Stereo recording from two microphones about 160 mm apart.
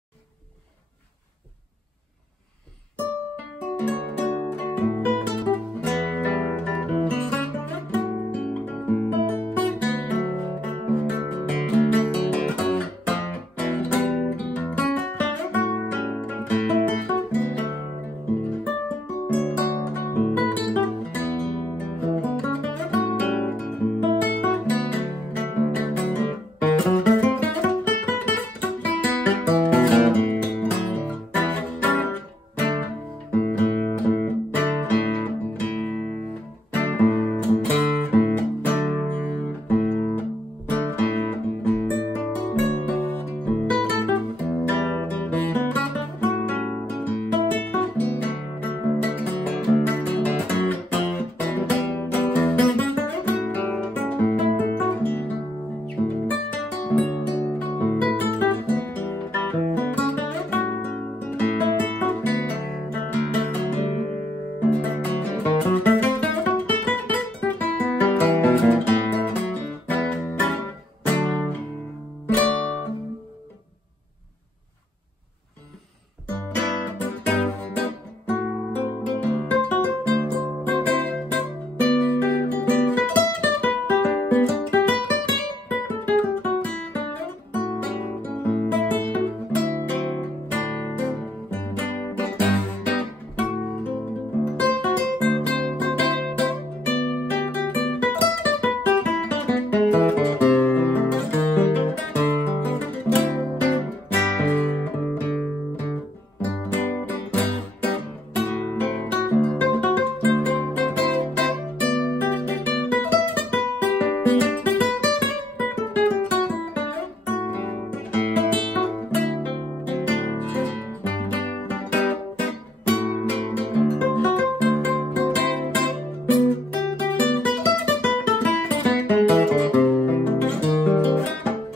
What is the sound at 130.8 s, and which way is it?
Guitar, 10° left (ahead or behind).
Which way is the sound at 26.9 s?
10° left (ahead or behind).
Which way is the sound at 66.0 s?
10° left (ahead or behind).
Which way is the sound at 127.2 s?
10° left (ahead or behind).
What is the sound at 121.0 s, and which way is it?
Music, 10° left (ahead or behind).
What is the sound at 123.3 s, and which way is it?
Music, 5° left (ahead or behind).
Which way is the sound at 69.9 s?
10° left (ahead or behind).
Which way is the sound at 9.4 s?
10° left (ahead or behind).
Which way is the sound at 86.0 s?
10° left (ahead or behind).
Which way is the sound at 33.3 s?
5° left (ahead or behind).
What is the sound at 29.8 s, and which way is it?
Music, 5° left (ahead or behind).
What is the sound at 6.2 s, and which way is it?
Music, 10° left (ahead or behind).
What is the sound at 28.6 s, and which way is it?
Guitar, 10° left (ahead or behind).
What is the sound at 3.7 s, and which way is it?
Music, 10° left (ahead or behind).